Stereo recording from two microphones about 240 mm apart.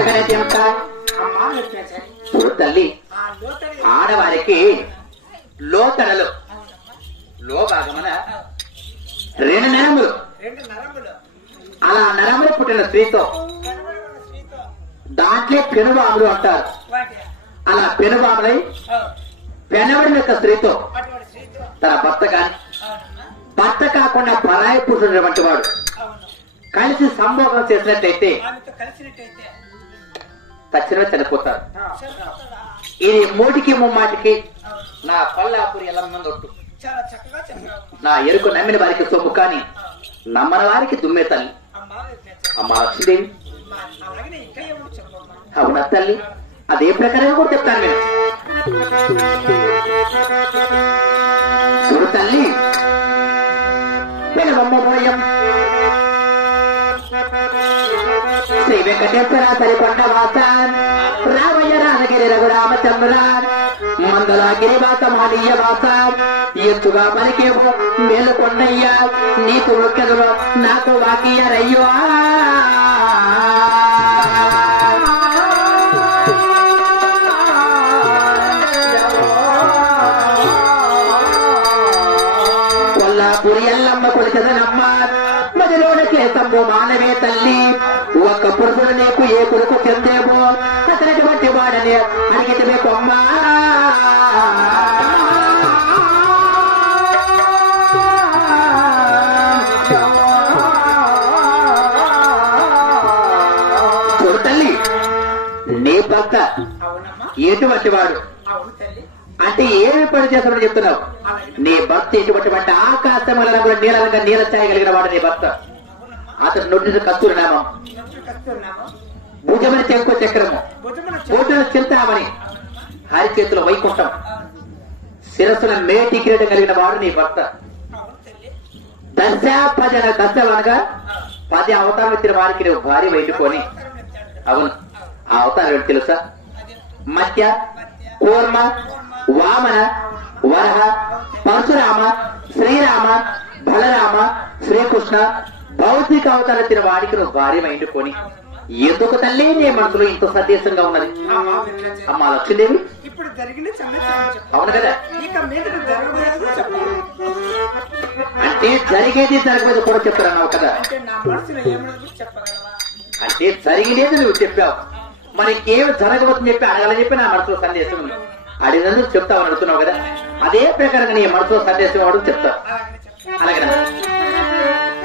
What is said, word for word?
తల్లి ఆడవారికి లోతడలు లో భాగమున రెండు నరములు అలా నరములు పుట్టిన స్త్రీతో దాంట్లో పెనుబాములు అంటారు. అలా పెనుబాములై పెనబడిన యొక్క స్త్రీతో తన భర్త కాని భర్త కాకుండా పరాయి పురుషుడు వంటి వాడు కలిసి సంభోగం చేసినట్లయితే తక్షణమే చనిపోతారు. ఇది మూటికి ముమ్మాటికి నా పల్లాపురి ఎలా ఒట్టు. నా ఎరుకు నమ్మిన వారికి సొమ్ము కాని నమ్మని వారికి దుమ్మే తల్లి. అమ్మా లక్ష్మీదేవి అవునా తల్లి, అదే ప్రకారంగా కూడా చెప్తాను నేను. చూడు తల్లి పెనబొమ్మోయం శ్రీ వెంకటేశ్వర సరికొండ వాస రామయ్య రామగిరి రఘురామచంద్ర మందల గిరివాస మానీయ వాస ఎత్తుగా పలికేమో మేలుకొండయ్యా నీకు ఒక్కరు నాకు వాకియరయ్యో. కొల్లాపురి ఎల్లమ్మ కొలిచదనమ్మ మదిలోన కేసంబు మానవే తల్లి ఒక్క పురుషుడు నీకు ఏ కొడుకు చెందేమో అతనటువంటి వాడని అడిగితే కొమ్మా. చూడు తల్లి నీ భర్త ఎటువంటి వాడు అంటే ఏమి పని చేస్తామని చెప్తున్నావు. నీ భర్త ఎటువంటి అంటే ఆకాశముల రంగుల నీలంగా నీల చేయగలిగిన వాడు నీ భర్త. అతను నొట్టిన కస్తూరి నామం భుజమని చెంకో చక్రము కోటున చింతామని హరి చేతిలో వైకుంఠం శిరస్సున మేటి కిరీటం కలిగిన వాడు నీ భర్త. దశ పది దశలు అనగా పది అవతారం వచ్చిన వారికి నువ్వు భార్య వైండుకొని అవును ఆ అవతారం తెలుసా. మత్య కూర్మ వామన వరహ పరశురామ శ్రీరామ బలరామ శ్రీకృష్ణ భౌతిక అవతారం వచ్చిన వాడికి నువ్వు భార్య వైండుకొని ఎందుకు తల్లి నీ మనసులో ఇంత సందేశంగా ఉన్నది. అమ్మా లక్ష్మీదేవి ఇప్పుడు జరిగింది అవును కదా. అంటే జరిగేది జరగలేదు కూడా చెప్తారన్నావు కదా. అంటే జరిగినది నువ్వు చెప్పావు, మరి ఏమి జరగబోతుందని చెప్పి అడగాలని చెప్పి నా మనసులో సందేశం ఉంది. అడిగినందుకు చెప్తావు అడుగుతున్నావు కదా, అదే ప్రకారంగా నీ మనసులో సందేశం వాడు చెప్తావు. అలాగే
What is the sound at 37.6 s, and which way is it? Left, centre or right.
A man's voice, left.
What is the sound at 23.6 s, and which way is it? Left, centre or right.
A man's voice, left.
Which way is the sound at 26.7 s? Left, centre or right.
Left.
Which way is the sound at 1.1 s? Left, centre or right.
Left.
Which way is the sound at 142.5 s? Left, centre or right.
Left.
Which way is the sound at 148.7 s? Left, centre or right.
Left.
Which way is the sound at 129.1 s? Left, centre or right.
Left.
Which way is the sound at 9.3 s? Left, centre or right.
Left.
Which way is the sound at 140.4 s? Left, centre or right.
Left.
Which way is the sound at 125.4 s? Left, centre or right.
Left.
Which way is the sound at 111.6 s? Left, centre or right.
Left.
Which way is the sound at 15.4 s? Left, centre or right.
Left.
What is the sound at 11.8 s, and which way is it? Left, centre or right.
A man's voice, left.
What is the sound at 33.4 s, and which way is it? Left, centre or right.
A man's voice, left.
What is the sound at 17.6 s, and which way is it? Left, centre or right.
A man's voice, left.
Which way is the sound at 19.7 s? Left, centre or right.
Left.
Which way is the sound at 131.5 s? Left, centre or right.
Left.